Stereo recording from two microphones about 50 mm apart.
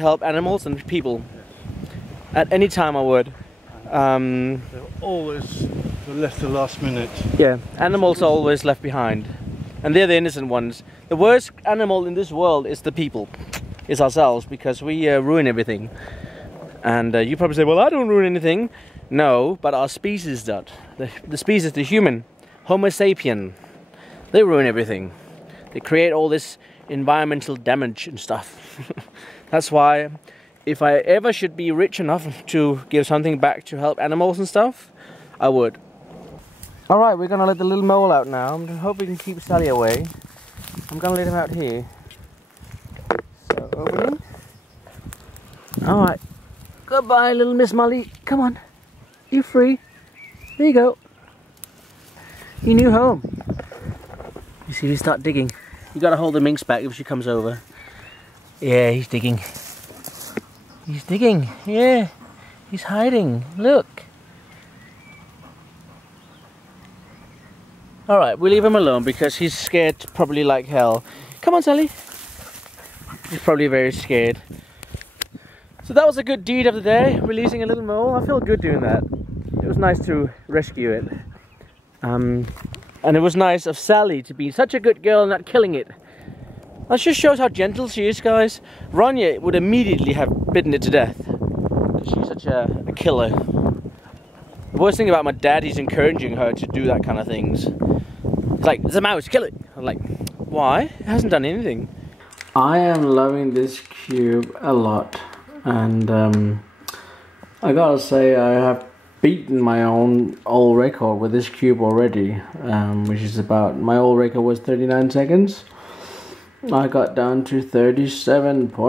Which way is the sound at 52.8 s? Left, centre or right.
Left.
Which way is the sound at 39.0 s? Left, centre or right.
Left.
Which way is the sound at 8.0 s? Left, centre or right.
Centre.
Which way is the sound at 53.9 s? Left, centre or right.
Left.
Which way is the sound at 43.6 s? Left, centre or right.
Left.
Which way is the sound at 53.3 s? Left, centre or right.
Left.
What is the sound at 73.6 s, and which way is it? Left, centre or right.
Speech, centre.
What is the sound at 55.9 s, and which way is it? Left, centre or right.
Speech, centre.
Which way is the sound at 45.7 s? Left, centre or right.
Left.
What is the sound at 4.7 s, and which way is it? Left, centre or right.
Speech, left.